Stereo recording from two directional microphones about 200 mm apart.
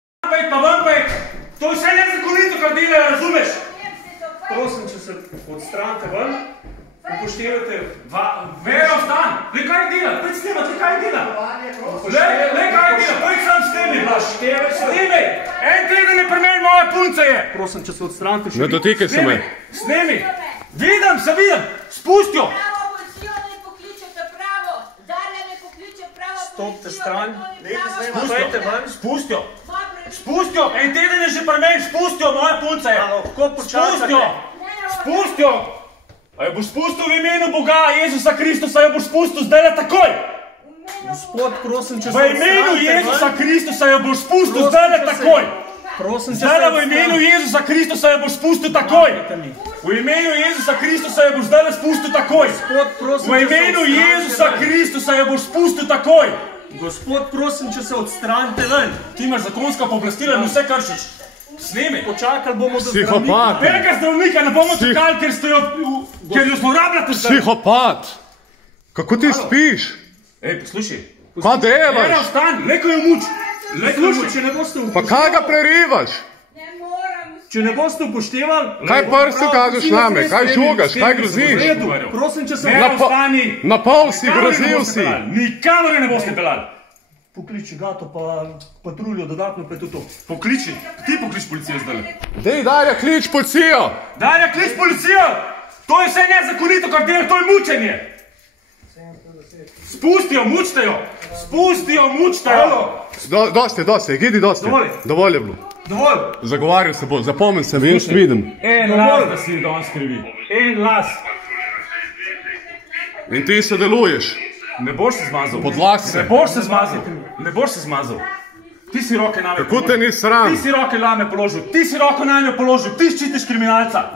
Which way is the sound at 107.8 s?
25° right (ahead or behind).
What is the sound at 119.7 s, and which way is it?
A man's voice, 10° left (ahead or behind).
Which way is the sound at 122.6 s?
10° right (ahead or behind).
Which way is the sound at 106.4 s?
5° right (ahead or behind).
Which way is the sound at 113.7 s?
5° right (ahead or behind).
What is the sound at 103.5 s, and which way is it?
A man's voice, centre (ahead or behind).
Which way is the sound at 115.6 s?
10° right (ahead or behind).